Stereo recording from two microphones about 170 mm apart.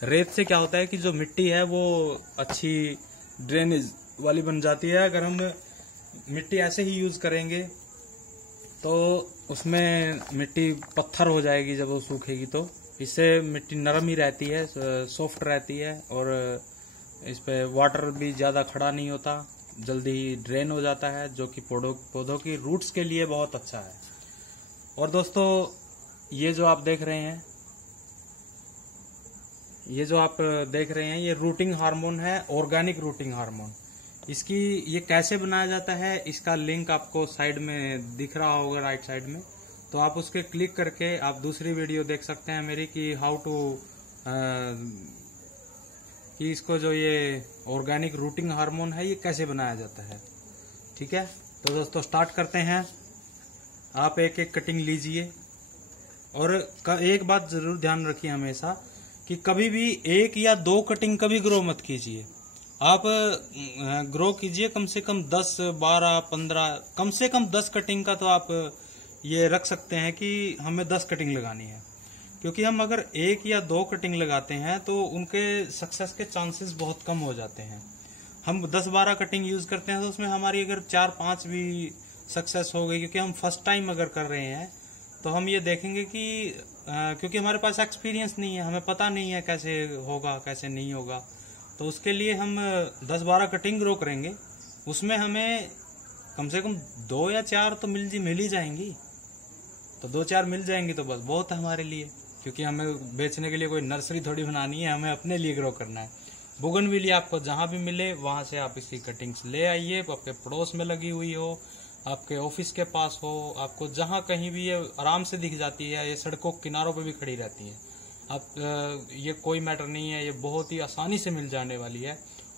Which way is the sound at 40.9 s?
65° left (ahead or behind).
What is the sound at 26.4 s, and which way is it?
Speech, 45° left (ahead or behind).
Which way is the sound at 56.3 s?
60° left (ahead or behind).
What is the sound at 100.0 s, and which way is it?
Speech, 50° left (ahead or behind).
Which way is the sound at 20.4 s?
55° left (ahead or behind).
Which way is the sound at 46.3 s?
70° left (ahead or behind).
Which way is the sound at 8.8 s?
60° left (ahead or behind).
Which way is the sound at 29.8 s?
55° left (ahead or behind).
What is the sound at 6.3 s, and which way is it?
Speech, 60° left (ahead or behind).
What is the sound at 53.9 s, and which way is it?
Speech, 60° left (ahead or behind).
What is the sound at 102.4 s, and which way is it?
Speech, 40° left (ahead or behind).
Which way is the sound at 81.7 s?
45° left (ahead or behind).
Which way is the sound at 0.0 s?
65° left (ahead or behind).